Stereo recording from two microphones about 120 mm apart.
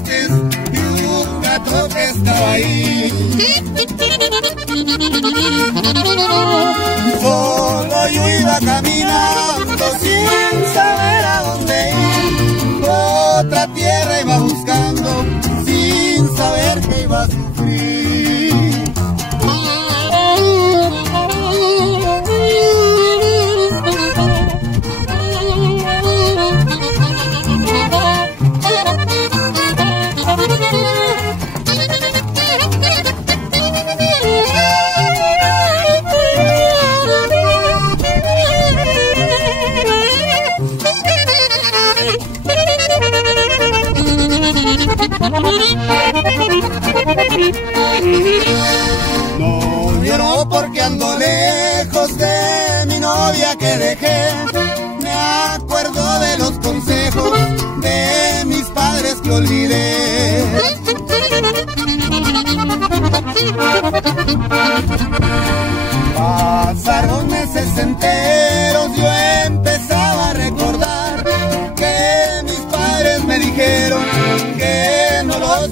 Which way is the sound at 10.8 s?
25° right (ahead or behind).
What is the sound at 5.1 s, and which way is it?
Accordion, 35° right (ahead or behind).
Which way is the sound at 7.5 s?
20° right (ahead or behind).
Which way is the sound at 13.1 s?
5° left (ahead or behind).